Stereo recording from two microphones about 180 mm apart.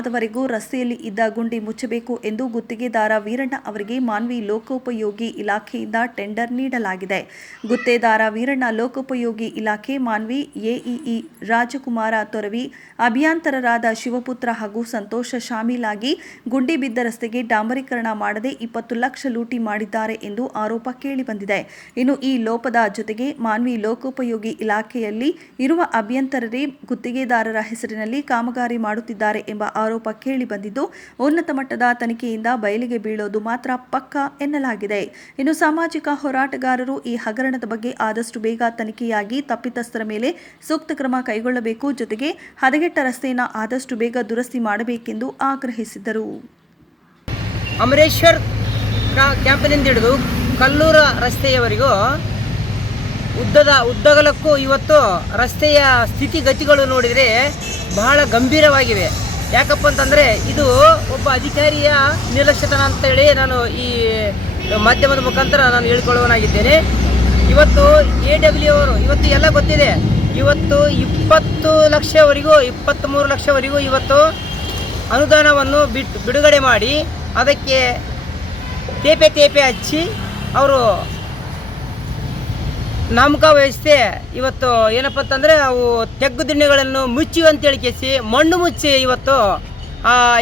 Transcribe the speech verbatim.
ವರೆಗೂ ರಸ್ತೆಯಲ್ಲಿ ಇದ್ದ ಗುಂಡಿ ಮುಚ್ಚಬೇಕು ಎಂದು ಗುತ್ತಿಗೆದಾರ ವೀರಣ್ಣ ಅವರಿಗೆ ಮಾನ್ವಿ ಲೋಕೋಪಯೋಗಿ ಇಲಾಖೆಯಿಂದ ಟೆಂಡರ್ ನೀಡಲಾಗಿದೆ. ಗುತ್ತೇದಾರ ವೀರಣ್ಣ, ಲೋಕೋಪಯೋಗಿ ಇಲಾಖೆ, ಮಾನ್ವಿ ಎಇಇ ರಾಜಕುಮಾರ ತೊರವಿ, ಅಭಿಯಂತರರಾದ ಶಿವಪುತ್ರ ಹಾಗೂ ಸಂತೋಷ ಶಾಮೀಲಾಗಿ ಗುಂಡಿ ಬಿದ್ದ ರಸ್ತೆಗೆ ಡಾಂಬರೀಕರಣ ಮಾಡದೆ ಇಪ್ಪತ್ತು ಲಕ್ಷ ಲೂಟಿ ಮಾಡಿದ್ದಾರೆ ಎಂದು ಆರೋಪ ಕೇಳಿಬಂದಿದೆ. ಇನ್ನು ಈ ಲೋಪದ ಜೊತೆಗೆ ಮಾನ್ವಿ ಲೋಕೋಪಯೋಗಿ ಇಲಾಖೆಯಲ್ಲಿ ಇರುವ ಅಭಿಯಂತರರೇ ಗುತ್ತಿಗೆದಾರರ ಹೆಸರಿನಲ್ಲಿ ಕಾಮಗಾರಿ ಮಾಡುತ್ತಿದ್ದಾರೆ ಎಂಬ ಆರೋಪ ಕೇಳಿಬಂದಿದ್ದು, ಉನ್ನತ ಮಟ್ಟದ ತನಿಖೆಯಿಂದ ಬಯಲಿಗೆ ಬೀಳೋದು ಮಾತ್ರ ಪಕ್ಕಾ ಎನ್ನಲಾಗಿದೆ. ಇನ್ನು ಸಾಮಾಜಿಕ ಹೋರಾಟಗಾರರು ಈ ಹಗರಣದ ಬಗ್ಗೆ ಆದಷ್ಟು ಬೇಗ ತನಿಖೆಯಾಗಿ ತಪ್ಪಿತಸ್ಥರ ಮೇಲೆ ಸೂಕ್ತ ಕ್ರಮ ಕೈಗೊಳ್ಳಬೇಕು, ಜೊತೆಗೆ ಹದಗೆಟ್ಟ ರಸ್ತೆಯನ್ನು ಆದಷ್ಟು ಬೇಗ ದುರಸ್ತಿ ಮಾಡಬೇಕೆಂದು ಆಗ್ರಹಿಸಿದರು. ಅಮರೇಶ್ವರ್ ಕ್ಯಾಂಪಿನಿಂದ ಹಿಡಿದು ಕಲ್ಲೂರ ರಸ್ತೆಯವರೆಗೂ ಉದ್ದದ ಉದ್ದಗಲಕ್ಕೂ ಇವತ್ತು ರಸ್ತೆಯ ಸ್ಥಿತಿಗತಿಗಳು ನೋಡಿದರೆ ಬಹಳ ಗಂಭೀರವಾಗಿವೆ. ಯಾಕಪ್ಪ ಅಂತಂದರೆ ಇದು ಒಬ್ಬ ಅಧಿಕಾರಿಯ ನಿರ್ಲಕ್ಷ್ಯತನ ಅಂತೇಳಿ ನಾನು ಈ ಮಾಧ್ಯಮದ ಮುಖಾಂತರ ನಾನು ಹೇಳ್ಕೊಳ್ಳುವನಾಗಿದ್ದೇನೆ. ಇವತ್ತು ಎ ಡಬ್ಲ್ಯೂ ಅವರು ಇವತ್ತು ಎಲ್ಲ ಗೊತ್ತಿದೆ, ಇವತ್ತು ಇಪ್ಪತ್ತು ಲಕ್ಷವರೆಗೂ ಇಪ್ಪತ್ತ್ಮೂರು ಲಕ್ಷವರೆಗೂ ಇವತ್ತು ಅನುದಾನವನ್ನು ಬಿಟ್ಟು ಬಿಡುಗಡೆ ಮಾಡಿ ಅದಕ್ಕೆ ತೇಪೆ ತೇಪೆ ಹಚ್ಚಿ ಅವರು ನಾಮಕ ವ್ಯವಸ್ಥೆ ಇವತ್ತು ಏನಪ್ಪ ಅಂತಂದರೆ ಅವು ತೆಗ್ಗು ದಿಣ್ಣೆಗಳನ್ನು ಮುಚ್ಚಿ ಅಂತೇಳಿ ಕೇಸಿ ಮಣ್ಣು ಮುಚ್ಚಿ ಇವತ್ತು ಆ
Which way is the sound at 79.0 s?
5° left (ahead or behind).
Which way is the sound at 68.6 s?
25° left (ahead or behind).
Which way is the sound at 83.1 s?
5° left (ahead or behind).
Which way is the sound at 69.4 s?
10° left (ahead or behind).